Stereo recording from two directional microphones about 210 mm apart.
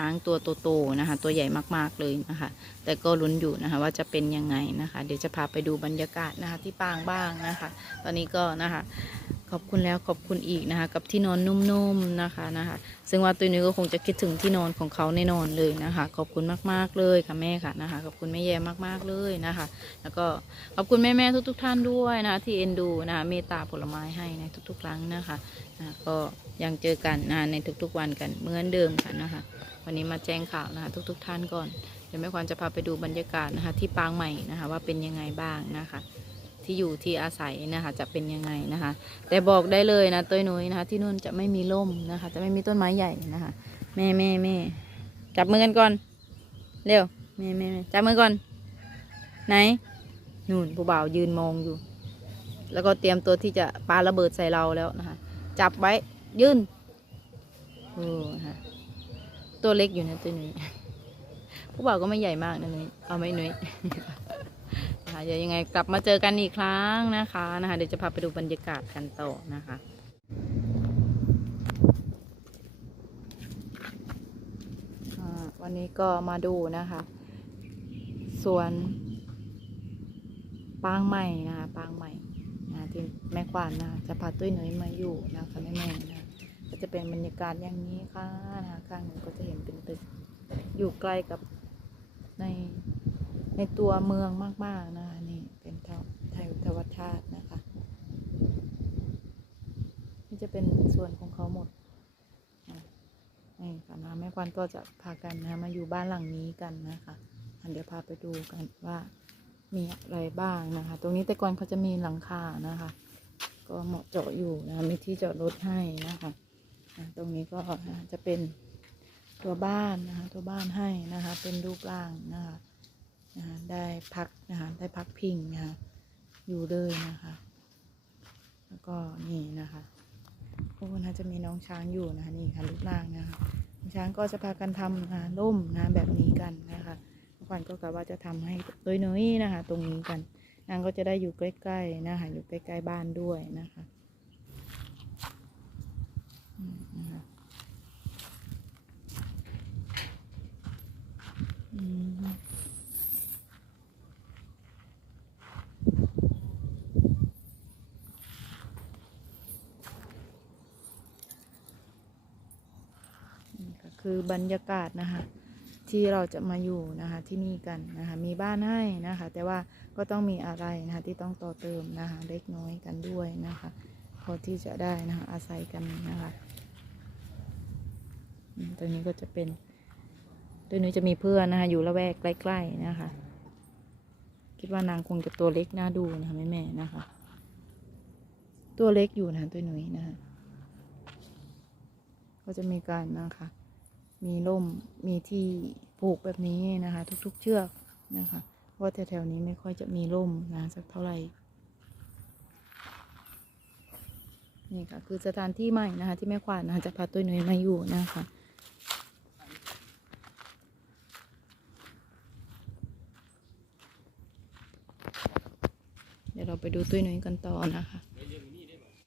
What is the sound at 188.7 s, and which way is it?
Speech, 10° right (ahead or behind).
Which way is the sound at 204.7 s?
10° right (ahead or behind).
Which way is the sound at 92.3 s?
5° right (ahead or behind).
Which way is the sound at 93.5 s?
10° right (ahead or behind).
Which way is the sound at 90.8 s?
5° right (ahead or behind).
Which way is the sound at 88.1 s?
10° right (ahead or behind).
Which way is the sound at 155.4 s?
10° right (ahead or behind).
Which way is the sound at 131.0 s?
10° right (ahead or behind).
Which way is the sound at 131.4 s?
15° right (ahead or behind).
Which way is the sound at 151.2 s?
Centre (ahead or behind).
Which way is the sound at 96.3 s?
10° right (ahead or behind).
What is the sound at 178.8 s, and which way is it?
Speech, 55° right (ahead or behind).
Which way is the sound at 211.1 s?
Centre (ahead or behind).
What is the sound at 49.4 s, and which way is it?
Speech, 5° right (ahead or behind).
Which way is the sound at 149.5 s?
45° right (ahead or behind).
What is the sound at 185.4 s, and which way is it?
Speech, 15° right (ahead or behind).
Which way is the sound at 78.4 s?
5° right (ahead or behind).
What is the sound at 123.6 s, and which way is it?
Speech, 15° right (ahead or behind).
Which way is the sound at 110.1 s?
15° right (ahead or behind).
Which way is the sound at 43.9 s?
10° right (ahead or behind).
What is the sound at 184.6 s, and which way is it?
Speech, 5° right (ahead or behind).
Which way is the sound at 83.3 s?
5° right (ahead or behind).